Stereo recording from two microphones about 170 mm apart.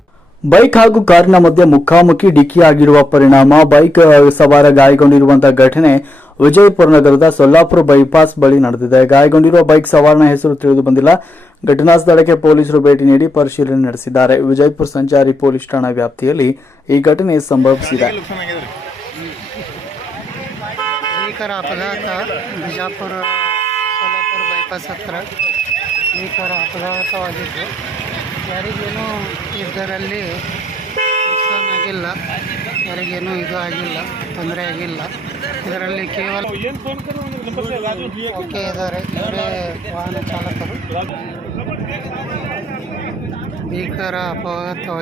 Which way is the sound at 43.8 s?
Centre (ahead or behind).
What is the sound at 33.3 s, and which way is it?
Speech, centre (ahead or behind).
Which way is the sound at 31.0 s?
45° right (ahead or behind).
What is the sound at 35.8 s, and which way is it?
Speech, centre (ahead or behind).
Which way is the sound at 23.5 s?
35° left (ahead or behind).